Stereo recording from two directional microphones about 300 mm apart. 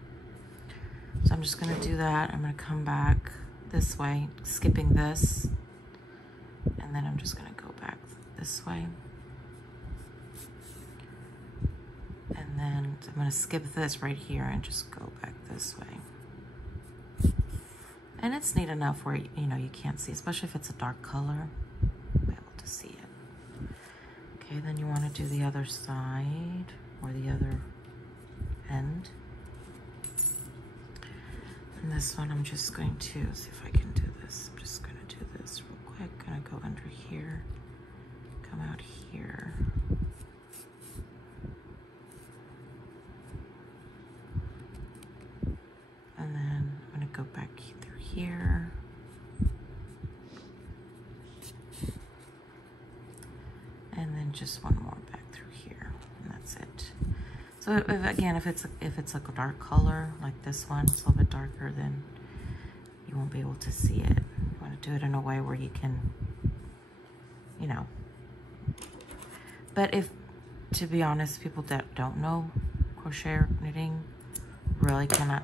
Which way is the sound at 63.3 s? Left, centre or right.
Centre.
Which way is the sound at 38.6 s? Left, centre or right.
Centre.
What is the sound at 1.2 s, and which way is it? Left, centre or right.
Speech, centre.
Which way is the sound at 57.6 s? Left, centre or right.
Centre.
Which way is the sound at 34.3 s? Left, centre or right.
Centre.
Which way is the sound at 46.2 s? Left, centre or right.
Centre.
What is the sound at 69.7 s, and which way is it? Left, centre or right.
A woman's voice, centre.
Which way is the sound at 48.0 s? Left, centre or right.
Centre.